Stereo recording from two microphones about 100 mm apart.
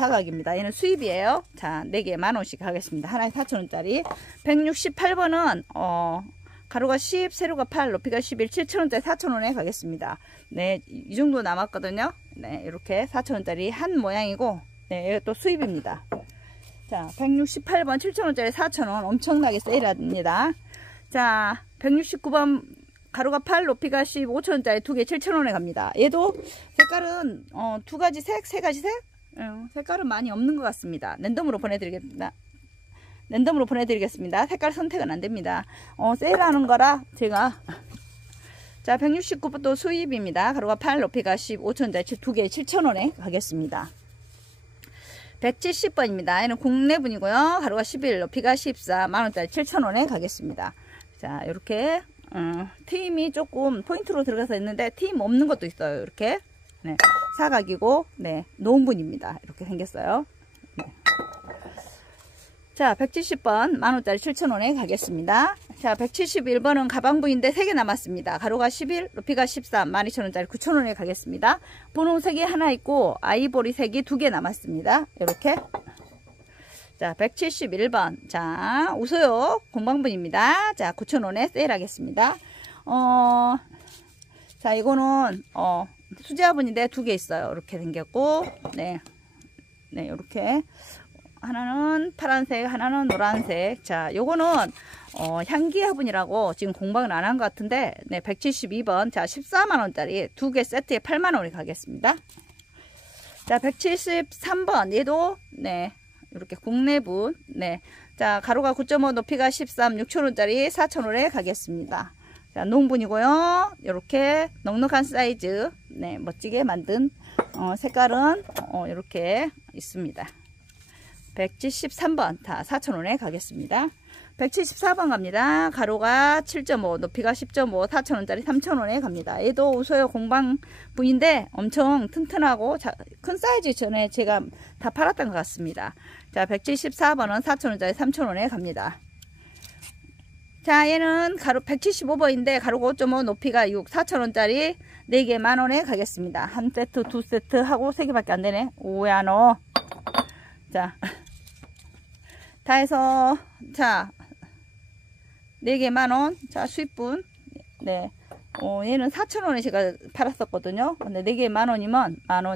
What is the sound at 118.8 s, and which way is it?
Speech, 10° right (ahead or behind).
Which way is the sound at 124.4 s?
30° right (ahead or behind).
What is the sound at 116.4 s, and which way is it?
Speech, 30° right (ahead or behind).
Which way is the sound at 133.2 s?
30° right (ahead or behind).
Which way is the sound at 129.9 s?
20° right (ahead or behind).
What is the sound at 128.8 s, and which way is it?
Speech, 40° right (ahead or behind).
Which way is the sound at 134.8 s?
15° right (ahead or behind).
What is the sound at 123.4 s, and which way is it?
Speech, 65° right (ahead or behind).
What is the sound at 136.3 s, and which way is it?
Speech, centre (ahead or behind).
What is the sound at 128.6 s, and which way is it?
Speech, 25° right (ahead or behind).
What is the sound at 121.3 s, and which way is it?
Speech, centre (ahead or behind).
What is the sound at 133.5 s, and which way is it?
Speech, 45° right (ahead or behind).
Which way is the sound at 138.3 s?
25° right (ahead or behind).